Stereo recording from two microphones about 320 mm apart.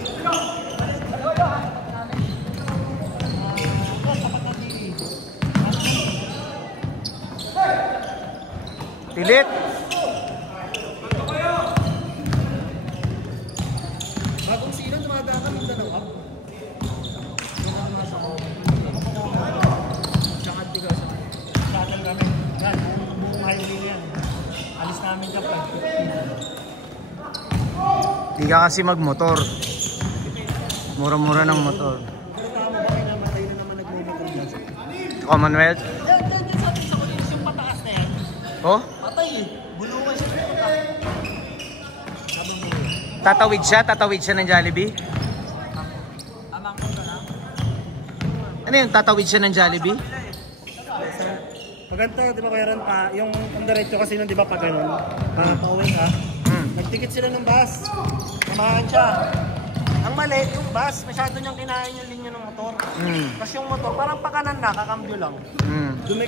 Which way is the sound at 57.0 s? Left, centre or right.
Right.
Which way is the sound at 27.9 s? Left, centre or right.
Centre.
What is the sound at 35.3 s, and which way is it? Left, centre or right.
Speech, centre.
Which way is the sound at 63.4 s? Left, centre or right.
Centre.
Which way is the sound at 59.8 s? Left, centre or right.
Centre.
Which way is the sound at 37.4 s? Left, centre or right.
Left.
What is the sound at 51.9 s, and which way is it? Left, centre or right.
Speech, right.